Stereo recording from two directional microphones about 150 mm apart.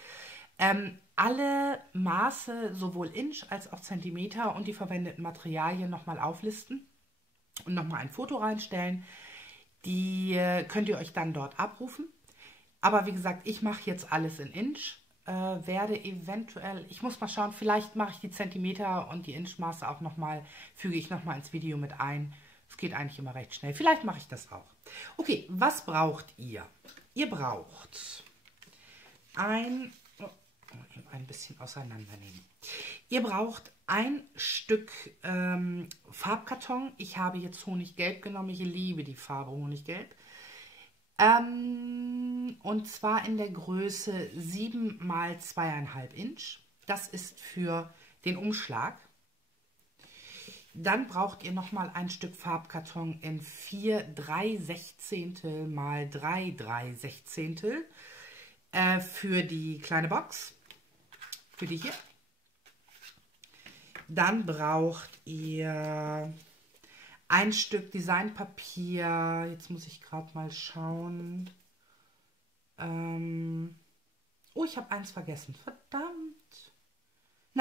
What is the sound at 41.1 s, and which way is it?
Speech, 20° right (ahead or behind).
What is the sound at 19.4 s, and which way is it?
Speech, 15° right (ahead or behind).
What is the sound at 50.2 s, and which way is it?
Speech, 15° right (ahead or behind).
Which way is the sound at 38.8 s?
15° right (ahead or behind).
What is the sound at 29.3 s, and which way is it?
Speech, 15° right (ahead or behind).